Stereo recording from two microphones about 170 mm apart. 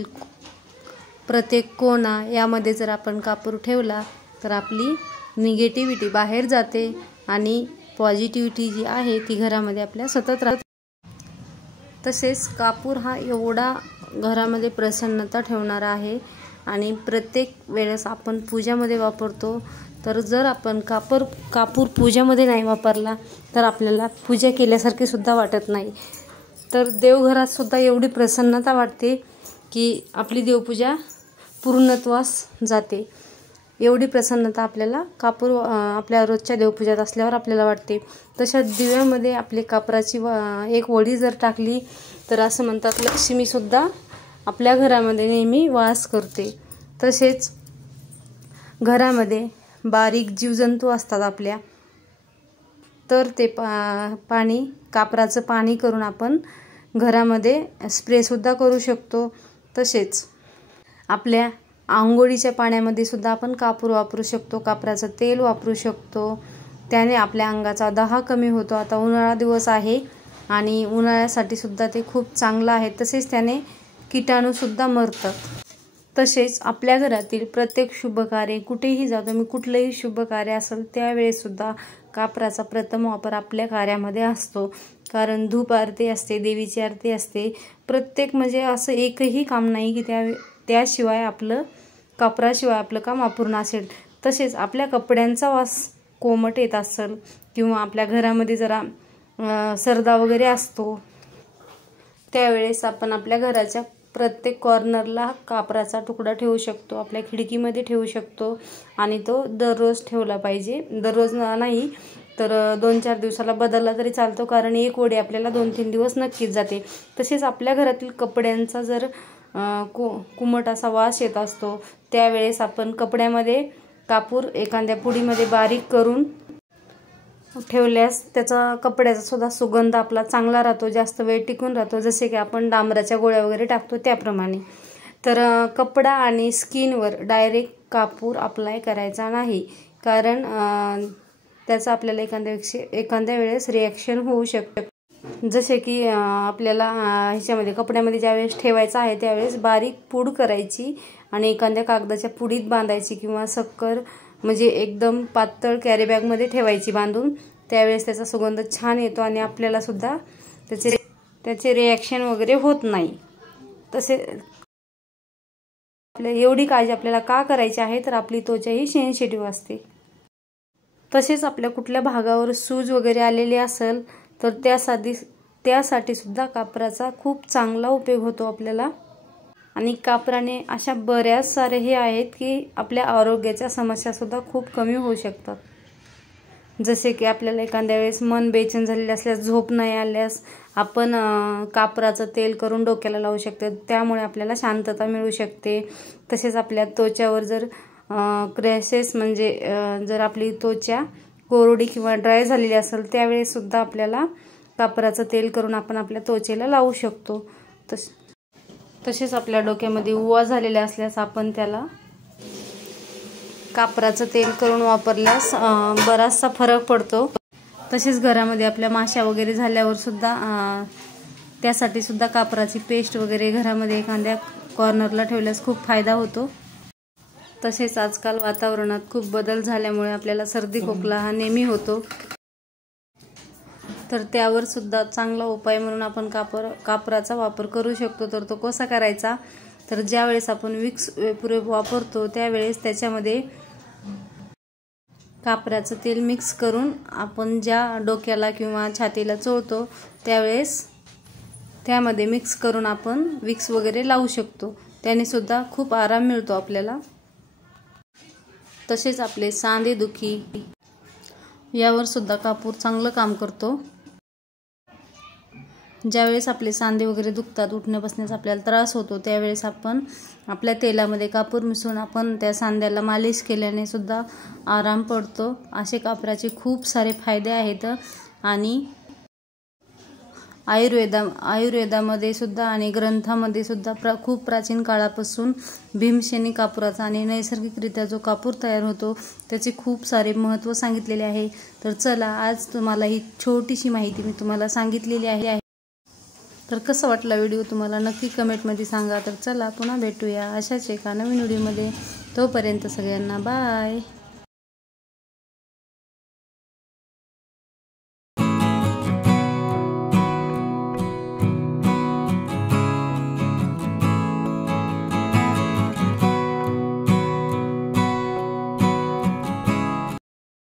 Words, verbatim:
प्रत्येक कोना यामध्ये जर आपण कापूर ठेवला तर आपली निगेटिव्हिटी बाहेर जाते आणि पॉझिटिव्हिटी जी आहे ती घरामध्ये आपल्या सतत राहते। तसेच कापूर हा एवढा घरामध्ये प्रसन्नता ठेवणारा आहे आणि प्रत्येक वेळेस आपण पूजामध्ये वापरतो। तर जर आपण कापूर कापूर पूजामध्ये नाही वापरला तर आपल्याला पूजा केल्यासारखे सुद्धा वाटत नाही। तर देवघरात सुद्धा एवढी प्रसन्नता वाटते की आपली देवपूजा पूर्णत्वास जाते। एवढी प्रसन्नता आपल्याला कापूर आपल्या रोजच्या देवपूजात असल्यावर आपल्याला वाटते। तशा दिव्यामध्ये आपले कापराची एक वडी जर टाकली तर असं म्हणतात लक्ष्मी सुद्धा आपल्या घरामध्ये नेहमी वास करते। तसेच घरामध्ये बारीक जीवजंतू असतात आपल्या, तर ते पा पाणी कापराचं पाणी करून आपण घरामध्ये स्प्रे सुद्धा करू शकतो। तसेच आपल्या आंघोळीच्या पाण्यामध्ये सुद्धा आपण कापूर वापरू शकतो, कापराचं तेल वापरू शकतो। त्याने आपल्या अंगाचा दाह कमी होतो। आता उन्हाळा दिवस आहे आणि उन्हाळ्यासाठी सुद्धा ते खूप चांगलं आहे। तसेच त्याने कीटाणू सुद्धा मरतात। तसेच आपल्या घरातील प्रत्येक शुभ कार्य कुठेही जातो मी कुठलेही शुभ कार्य असेल त्यावेळेस सुद्धा कापराचा प्रथम वापर आपल्या कार्यामध्ये असतो। कारण धूप आरती असते, देवीची आरती असते, प्रत्येक म्हणजे असं एकही काम नाही की त्या त्याशिवाय आपलं कापराशिवाय आपलं काम अपूर्ण असेल। तसेच आपल्या कपड्यांचा वास कोमट येत असेल किंवा आपल्या घरामध्ये जरा सरदा वगैरे असतो त्यावेळेस आपण आपल्या घराच्या प्रत्येक कॉर्नरला कापराचा तुकडा ठेवू शकतो, आपल्या खिडकीमध्ये ठेवू शकतो आणि तो दररोज ठेवला पाहिजे। दररोज नाही तर दोन चार दिवसाला बदलला तरी चालतो, कारण एक वडी आपल्याला दोन तीन दिवस नक्कीच जाते। तसेच आपल्या घरातील कपड्यांचा जर को कुमट असा वास येत असतो त्यावेळेस आपण कपड्यामध्ये कापूर एखाद्या पुडीमध्ये बारीक करून ठेवल्यास त्याचा कपड्याचा सुद्धा सुगंध आपला चांगला राहतो, जास्त वेळ टिकून राहतो, जसे की आपण डांबराच्या गोळ्या वगैरे टाकतो त्याप्रमाणे। तर कपडा आणि स्किनवर डायरेक्ट कापूर अप्लाय करायचा नाही, कारण त्याचा आपल्याला एखाद्या एखाद्या वेळेस रिॲक्शन होऊ शकते। जसे की आपल्याला ह्याच्यामध्ये कपड्यामध्ये ज्यावेळेस ठेवायचं आहे त्यावेळेस बारीक पूड करायची आणि एखाद्या कागदाच्या पुडीत बांधायची किंवा शक्कर म्हणजे एकदम पातळ कॅरी बॅगमध्ये ठेवायची बांधून, त्यावेळेस त्याचा सुगंध छान येतो आणि आपल्याला सुद्धा त्याचे त्याचे रिॲक्शन वगैरे होत नाही। तसे एवढी काळजी आपल्याला का करायची आहे, तर आपली त्वचा ही सेन्सिटिव्ह असते. तसेच आपल्या कुठल्या भागावर सूज वगैरे आलेली असेल तर त्यासाठी त्यासाठी सुद्धा कापराचा खूप चांगला उपयोग होतो आपल्याला. आणि कापराने अशा बऱ्याच सारे हे आहेत की आपल्या आरोग्याच्या समस्या सुद्धा खूप कमी होऊ शकतात. जसे की आपल्याला एखाद्या वेळेस मन बेचैन झालेले असल्यास, झोप नाही आल्यास आपण कापराचं तेल करून डोक्याला लावू शकतो, त्यामुळे आपल्याला शांतता मिळू शकते. तसेच आपल्या त्वचावर जर क्रॅशेस म्हणजे जर आपली त्वचा कोरडी किंवा ड्राय झालेली असेल त्यावेळेस सुद्धा आपल्याला कापराचं तेल करून आपण आपल्या त्वचेला लावू शकतो. तस तसेच आपल्या डोक्यामध्ये उवा झालेला असल्यास आपण त्याला कापराचं तेल करून वापरल्यास बराचसा फरक पडतो. तसेच घरामध्ये आपल्या माशा वगैरे झाल्यावर सुद्धा त्यासाठी सुद्धा कापराची पेस्ट वगैरे घरामध्ये एखाद्या कॉर्नरला ठेवल्यास खूप फायदा होतो. तसेच आजकाल वातावरणात खूप बदल झाल्यामुळे आपल्याला सर्दी खोकला हा नेहमी होतो, तर त्यावर सुद्धा चांगला उपाय म्हणून आपण कापर कापराचा वापर करू शकतो. तर तो कसा करायचा, तर ज्या वेळेस आपण विक्स वेपरेब वापरतो त्यावेळेस त्याच्यामध्ये कापराचं तेल मिक्स करून आपण ज्या डोक्याला किंवा छातीला चोळतो त्यावेळेस त्यामध्ये मिक्स करून आपण विक्स वगैरे लावू शकतो. त्याने सुद्धा खूप आराम मिळतो आपल्याला. तसेच आपले सांधेदुखी यावर सुद्धा कापूर चांगलं काम करतो. ज्यावेळेस आपले सांधे वगैरे दुखतात, उठण्या बसण्याचा आपल्याला त्रास होतो, त्यावेळेस आपण आपल्या तेलामध्ये कापूर मिसळून आपण त्या सांध्याला मालिश केल्याने सुद्धा आराम पडतो. असे कापराचे खूप सारे फायदे आहेत. आणि आयुर्वेदा आयुर्वेदामध्ये सुद्धा आणि ग्रंथामध्ये सुद्धा प्रा खूप प्राचीन काळापासून भीमसेनी कापुराचा आणि नैसर्गिकरित्या जो कापूर तयार होतो त्याचे खूप सारे महत्त्व सांगितलेले आहे. तर चला आज तुम्हाला ही छोटीशी माहिती मी तुम्हाला सांगितलेली आहे. तर कसं वाटला व्हिडिओ तुम्हाला नक्की कमेंटमध्ये सांगा. तर चला पुन्हा भेटूया अशाच एका नवीन व्हिडिओमध्ये. तोपर्यंत सगळ्यांना बाय.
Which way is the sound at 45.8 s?
20° left (ahead or behind).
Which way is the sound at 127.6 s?
10° left (ahead or behind).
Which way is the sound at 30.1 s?
30° left (ahead or behind).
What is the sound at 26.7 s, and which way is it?
Speech, 20° left (ahead or behind).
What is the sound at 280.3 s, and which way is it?
Speech, 20° left (ahead or behind).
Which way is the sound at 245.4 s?
15° left (ahead or behind).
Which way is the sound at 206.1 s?
15° left (ahead or behind).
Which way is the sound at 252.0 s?
15° left (ahead or behind).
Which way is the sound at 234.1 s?
15° left (ahead or behind).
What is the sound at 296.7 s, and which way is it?
Speech, 25° left (ahead or behind).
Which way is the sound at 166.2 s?
10° left (ahead or behind).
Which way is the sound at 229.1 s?
10° left (ahead or behind).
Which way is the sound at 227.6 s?
10° left (ahead or behind).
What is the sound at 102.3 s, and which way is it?
Speech, 15° left (ahead or behind).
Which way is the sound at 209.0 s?
Centre (ahead or behind).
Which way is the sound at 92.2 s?
10° left (ahead or behind).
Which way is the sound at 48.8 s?
15° left (ahead or behind).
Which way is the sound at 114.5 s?
10° left (ahead or behind).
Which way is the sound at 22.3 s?
25° left (ahead or behind).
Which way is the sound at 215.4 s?
5° left (ahead or behind).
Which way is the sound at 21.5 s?
40° left (ahead or behind).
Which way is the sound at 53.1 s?
15° left (ahead or behind).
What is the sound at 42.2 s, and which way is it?
Speech, centre (ahead or behind).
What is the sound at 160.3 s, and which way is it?
A woman's voice, 10° left (ahead or behind).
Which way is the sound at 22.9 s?
5° left (ahead or behind).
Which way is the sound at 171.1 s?
10° left (ahead or behind).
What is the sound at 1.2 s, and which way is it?
Speech, 20° left (ahead or behind).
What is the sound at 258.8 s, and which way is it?
A woman's voice, 20° left (ahead or behind).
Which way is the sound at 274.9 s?
20° left (ahead or behind).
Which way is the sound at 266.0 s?
25° left (ahead or behind).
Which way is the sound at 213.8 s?
15° left (ahead or behind).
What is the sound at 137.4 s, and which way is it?
A woman's voice, 20° left (ahead or behind).